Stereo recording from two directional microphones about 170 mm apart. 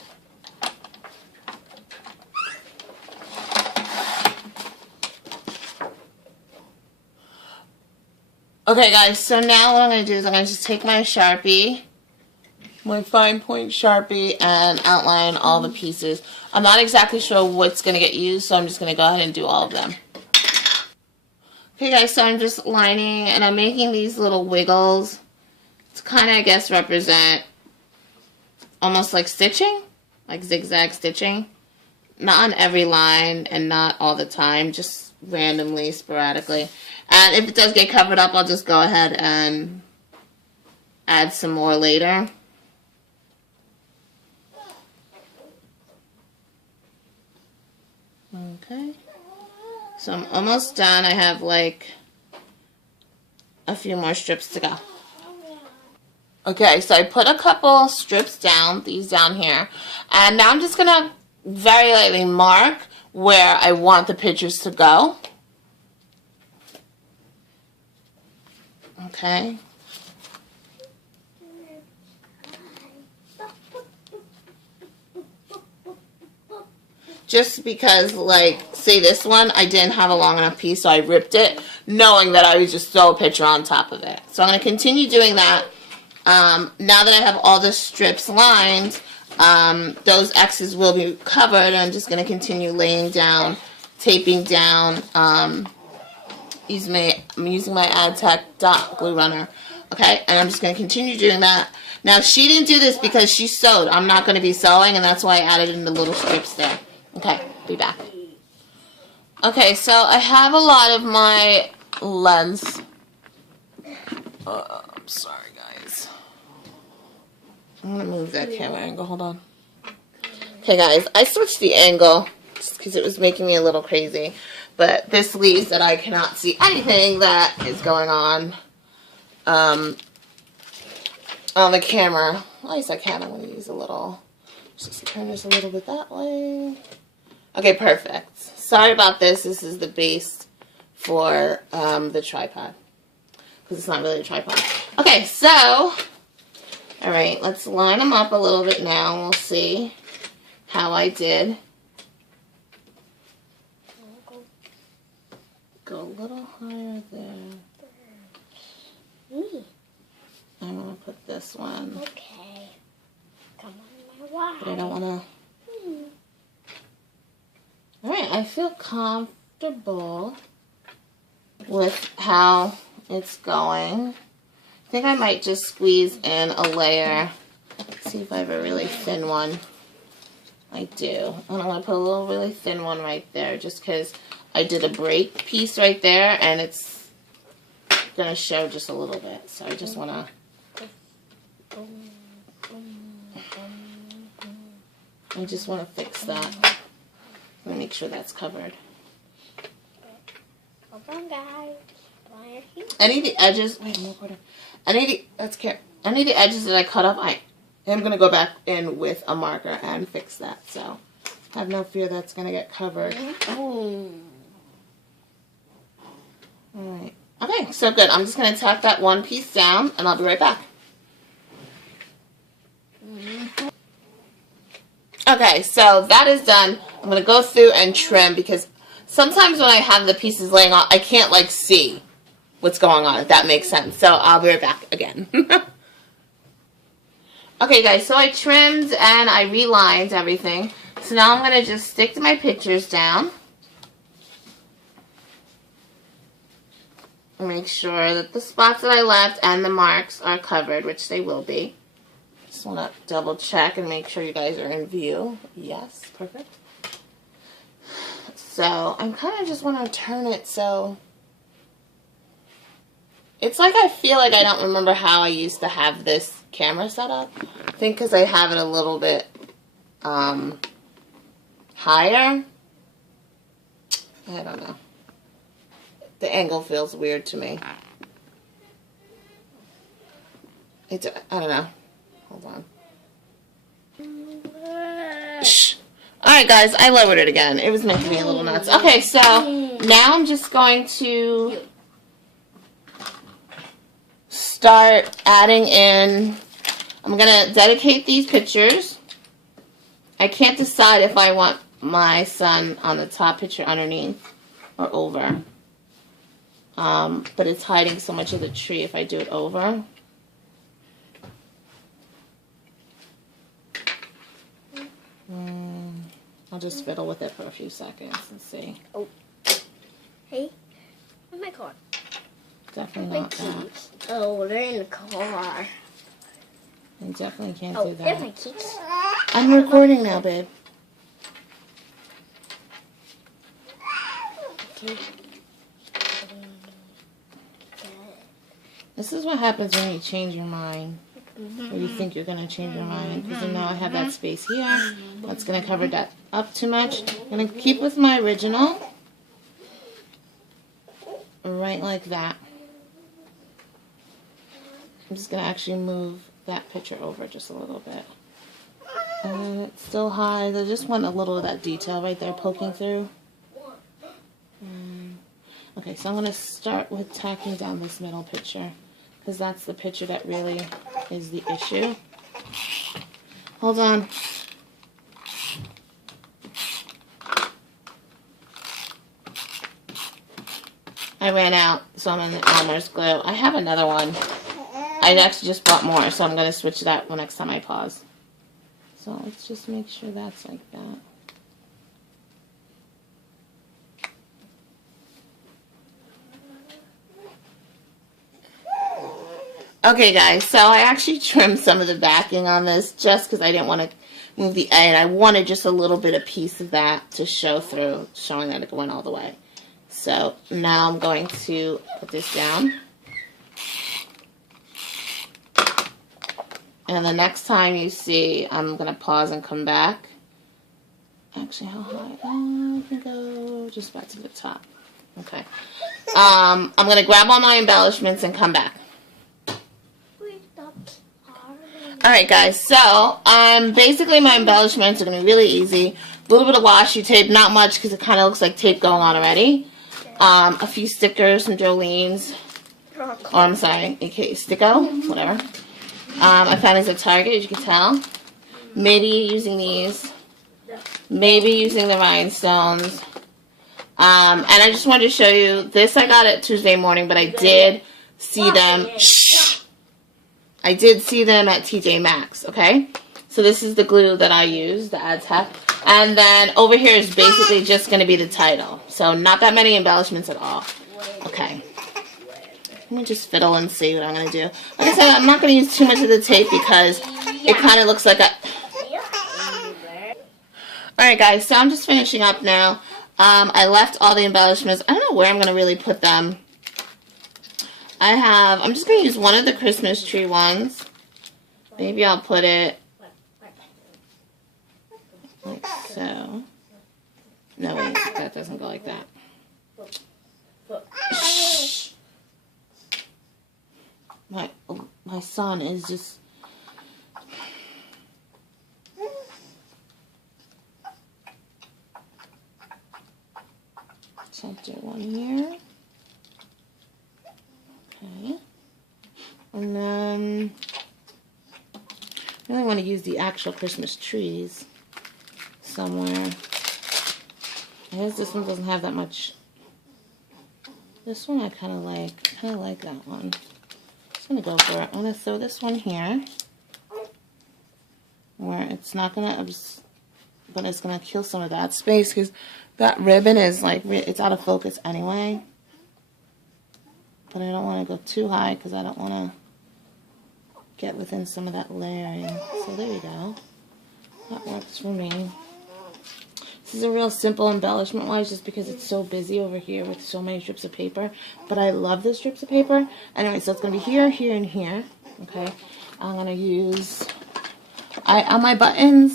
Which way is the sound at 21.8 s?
40° left (ahead or behind).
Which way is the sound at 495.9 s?
40° right (ahead or behind).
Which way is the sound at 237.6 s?
25° right (ahead or behind).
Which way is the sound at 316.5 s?
35° right (ahead or behind).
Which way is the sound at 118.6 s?
40° left (ahead or behind).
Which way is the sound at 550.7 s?
40° right (ahead or behind).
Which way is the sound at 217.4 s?
30° right (ahead or behind).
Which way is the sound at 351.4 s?
35° right (ahead or behind).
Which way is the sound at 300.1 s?
35° right (ahead or behind).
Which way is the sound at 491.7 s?
40° right (ahead or behind).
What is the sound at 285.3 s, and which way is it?
A woman's voice, 45° right (ahead or behind).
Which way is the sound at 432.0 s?
50° right (ahead or behind).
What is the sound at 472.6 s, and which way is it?
Speech, 45° right (ahead or behind).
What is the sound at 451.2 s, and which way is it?
Speech, 35° right (ahead or behind).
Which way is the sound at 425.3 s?
35° right (ahead or behind).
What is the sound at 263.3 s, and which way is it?
A woman's voice, 30° right (ahead or behind).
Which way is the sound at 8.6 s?
35° left (ahead or behind).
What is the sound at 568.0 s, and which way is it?
Speech, 35° right (ahead or behind).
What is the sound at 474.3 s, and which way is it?
Speech, 40° right (ahead or behind).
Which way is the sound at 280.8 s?
45° right (ahead or behind).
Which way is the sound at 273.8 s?
30° right (ahead or behind).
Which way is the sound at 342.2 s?
35° right (ahead or behind).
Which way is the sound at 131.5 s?
30° right (ahead or behind).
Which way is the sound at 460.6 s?
45° right (ahead or behind).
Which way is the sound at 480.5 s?
55° right (ahead or behind).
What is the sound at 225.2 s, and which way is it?
A woman's voice, 45° right (ahead or behind).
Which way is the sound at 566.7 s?
45° left (ahead or behind).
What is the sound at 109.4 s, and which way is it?
A woman's voice, 35° left (ahead or behind).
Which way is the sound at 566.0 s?
35° right (ahead or behind).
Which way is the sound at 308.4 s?
35° right (ahead or behind).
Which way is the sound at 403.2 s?
35° right (ahead or behind).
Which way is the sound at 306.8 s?
35° right (ahead or behind).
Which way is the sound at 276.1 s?
35° right (ahead or behind).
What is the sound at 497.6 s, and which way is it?
Speech, 40° right (ahead or behind).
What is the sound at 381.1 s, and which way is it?
Speech, 40° right (ahead or behind).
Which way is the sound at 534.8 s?
40° right (ahead or behind).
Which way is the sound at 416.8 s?
35° right (ahead or behind).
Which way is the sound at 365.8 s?
35° right (ahead or behind).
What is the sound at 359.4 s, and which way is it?
Speech, 30° right (ahead or behind).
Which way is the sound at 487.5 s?
40° right (ahead or behind).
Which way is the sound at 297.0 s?
35° right (ahead or behind).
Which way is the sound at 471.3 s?
45° right (ahead or behind).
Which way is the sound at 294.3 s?
30° right (ahead or behind).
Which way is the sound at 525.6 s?
40° right (ahead or behind).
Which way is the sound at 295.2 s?
35° right (ahead or behind).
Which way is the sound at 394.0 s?
5° left (ahead or behind).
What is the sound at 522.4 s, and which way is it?
Speech, 40° right (ahead or behind).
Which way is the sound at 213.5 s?
10° right (ahead or behind).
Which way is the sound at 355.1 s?
35° right (ahead or behind).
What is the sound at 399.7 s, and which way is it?
Speech, 55° right (ahead or behind).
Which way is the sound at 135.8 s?
35° right (ahead or behind).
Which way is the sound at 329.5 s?
45° right (ahead or behind).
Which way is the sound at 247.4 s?
20° right (ahead or behind).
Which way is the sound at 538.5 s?
40° right (ahead or behind).